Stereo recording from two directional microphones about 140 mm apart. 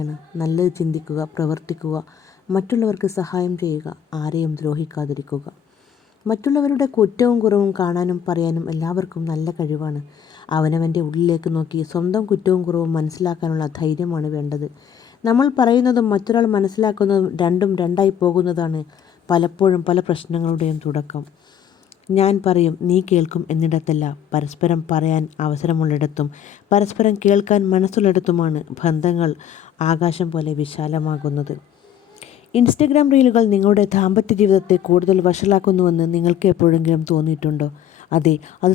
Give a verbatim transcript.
നല്ലത് ചിന്തിക്കുക, പ്രവർത്തിക്കുക, മറ്റുള്ളവർക്ക് സഹായം ചെയ്യുക, ആരെയും ദ്രോഹിക്കാതിരിക്കുക. മറ്റുള്ളവരുടെ കുറ്റവും കുറവും കാണാനും പറയാനും എല്ലാവർക്കും നല്ല കഴിവാണ്. അവനവൻ്റെ ഉള്ളിലേക്ക് നോക്കി സ്വന്തം കുറ്റവും കുറവും മനസ്സിലാക്കാനുള്ള ധൈര്യമാണ് വേണ്ടത്. നമ്മൾ പറയുന്നതും മറ്റൊരാൾ മനസ്സിലാക്കുന്നതും രണ്ടും രണ്ടായി പോകുന്നതാണ് പലപ്പോഴും പല പ്രശ്നങ്ങളുടെയും തുടക്കം. ഞാൻ പറയും, നീ കേൾക്കും എന്നിടത്തല്ല, പരസ്പരം പറയാൻ അവസരമുള്ളിടത്തും പരസ്പരം കേൾക്കാൻ മനസ്സുള്ളിടത്തുമാണ് ബന്ധങ്ങൾ ആകാശം പോലെ വിശാലമാകുന്നത്. ഇൻസ്റ്റഗ്രാം റീലുകൾ നിങ്ങളുടെ ദാമ്പത്യ ജീവിതത്തെ കൂടുതൽ വഷളാക്കുന്നുവെന്ന് നിങ്ങൾക്ക് എപ്പോഴെങ്കിലും തോന്നിയിട്ടുണ്ടോ? അതെ, അത്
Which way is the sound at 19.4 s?
35° left (ahead or behind).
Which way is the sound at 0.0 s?
25° left (ahead or behind).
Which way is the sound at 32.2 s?
45° left (ahead or behind).